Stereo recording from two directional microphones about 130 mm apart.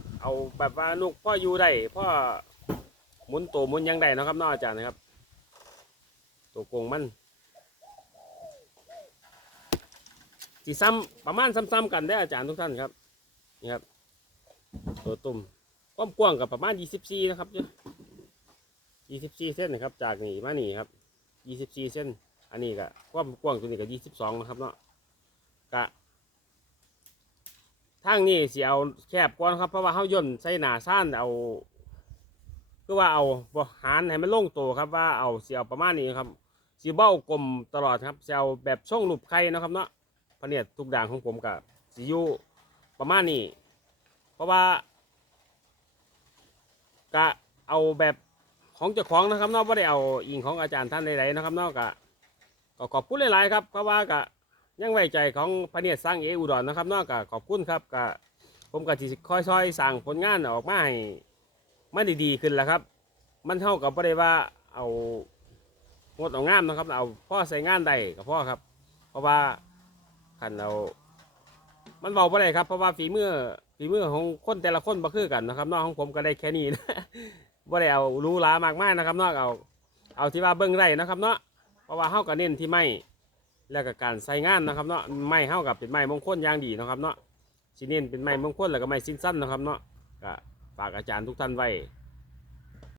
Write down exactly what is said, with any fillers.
เอาแบบว่าลูกพ่ออยู่ได้พ่อหมุนตัวหมุนยังได้นะครับน้องอาจารย์นะครับตัวโกงมันสีซ้ำประมาณซ้ำๆกันได้อาจารย์ทุกท่านครับนี่ครับตัวตุ่มความกว้างกับประมาณยี่สิบสี่นะครับยี่สิบสี่เส้นนะครับจากนี่มานี่ครับยี่สิบสี่เส้นอันนี้ก็ความกว้างตัวนี้ก็ยี่สิบสองนะครับเนาะกะทางนี้สิเอาแคบก่อนครับเพราะว่าเขาย่นใส่หนาสั้นเอาคือว่าเอาบริหารให้มันโล่งตัวครับว่าเอาเสียวประมาณนี้ครับสีเบ้ากลมตลอดครับเสียวแบบช่องหลุบไข่นะครับเนาะพเนียดทุกด่างของผมกับสียูประมาณนี้เพราะว่ากะเอาแบบของเจ้าของนะครับเนาะไม่ได้เอาอิงของอาจารย์ท่านใดๆนะครับเนาะกะก็ขอบคุณหลายๆครับเพราะว่ากะยังไว้ใจของพเนียดสร้างเออุดรนะครับเนาะกะขอบคุณครับกะผมกะที่คอยซอยสั่งผลงานออกมาให้มันดีๆขึ้นแล้วครับมันเท่ากับไม่ได้ว่าเอางดเอางามนะครับเอาพ่อใส่งานใดกับพ่อครับเพราะว่าขันเรามันเบาไปเลยครับเพราะว่าฝีมือฝีมือของคนแต่ละคนบ่คือกันนะครับนอกของผมก็ได้แค่นี้นะไม่ได้เอารู้ล้ามากมากนะครับนอกเอาเอาที่ว่าเบิ้งได้นะครับเนาะเพราะว่าเท่ากับเน้นที่ไม้แล้วก็การใส่งานนะครับเนาะไม้เท่ากับเป็นไม้มงคลอย่างดีนะครับเนาะสีเน้นเป็นไม้มงคลแล้วก็ไม้สิ้นสั้นนะครับเนาะก็ฝากอาจารย์ทุกท่านไว้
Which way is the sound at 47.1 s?
35° left (ahead or behind).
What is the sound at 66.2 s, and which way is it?
Speech, 30° left (ahead or behind).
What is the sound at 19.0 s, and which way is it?
Speech, 40° left (ahead or behind).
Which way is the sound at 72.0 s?
35° left (ahead or behind).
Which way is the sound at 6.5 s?
35° left (ahead or behind).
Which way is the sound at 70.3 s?
30° left (ahead or behind).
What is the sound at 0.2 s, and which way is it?
Speech, 30° left (ahead or behind).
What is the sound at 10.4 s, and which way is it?
Speech, 30° left (ahead or behind).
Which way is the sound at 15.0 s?
35° left (ahead or behind).